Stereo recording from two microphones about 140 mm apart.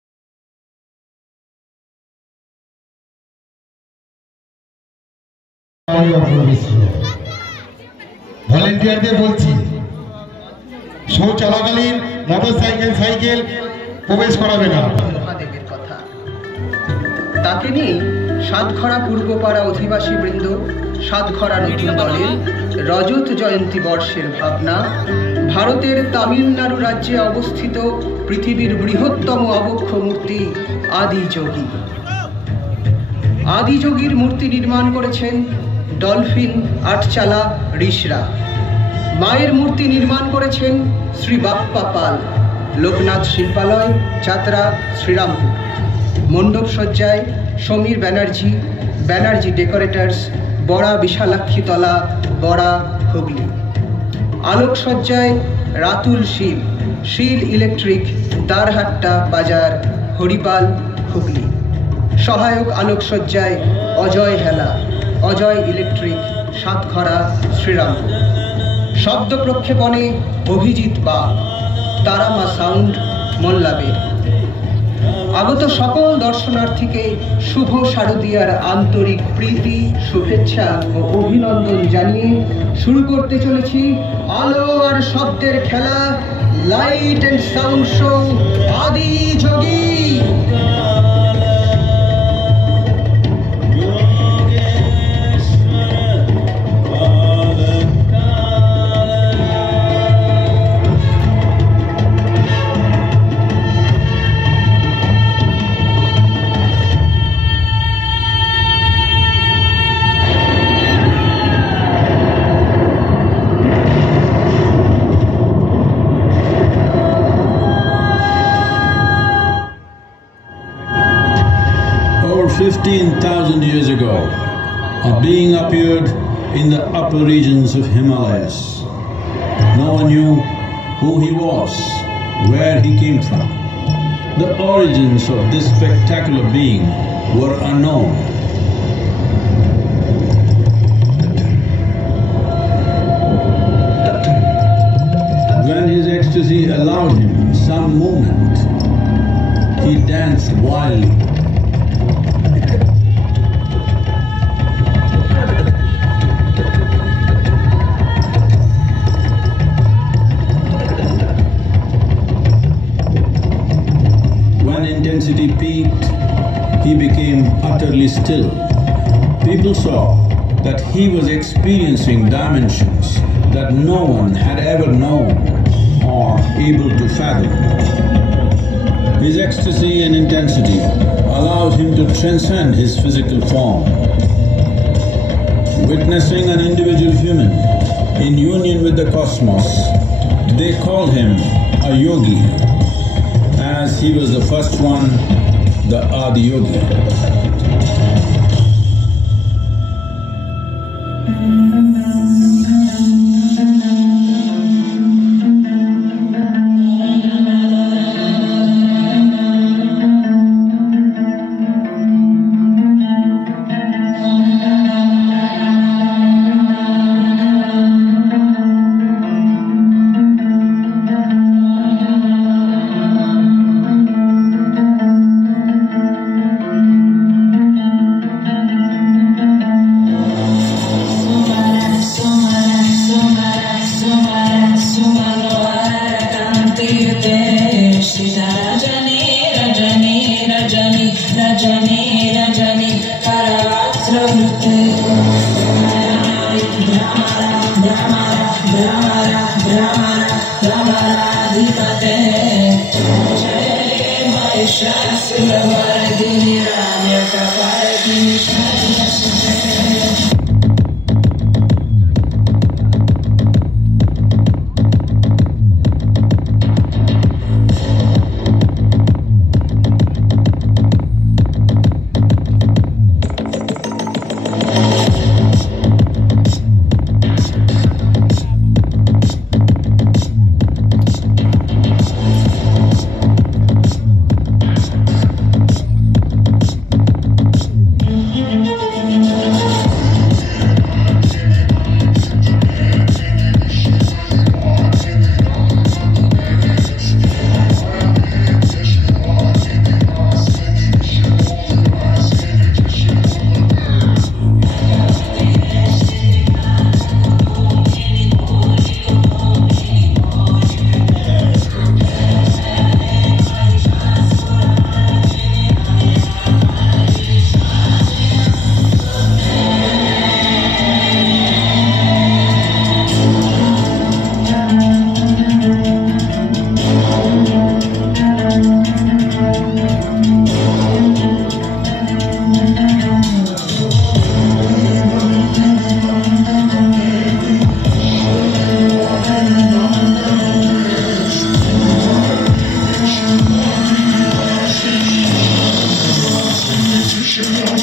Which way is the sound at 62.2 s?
20° right (ahead or behind).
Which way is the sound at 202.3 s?
50° left (ahead or behind).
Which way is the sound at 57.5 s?
15° right (ahead or behind).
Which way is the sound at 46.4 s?
15° right (ahead or behind).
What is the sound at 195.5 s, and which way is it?
Music, 50° left (ahead or behind).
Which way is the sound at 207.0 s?
50° left (ahead or behind).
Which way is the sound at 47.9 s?
15° right (ahead or behind).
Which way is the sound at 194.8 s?
20° left (ahead or behind).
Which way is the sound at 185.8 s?
50° left (ahead or behind).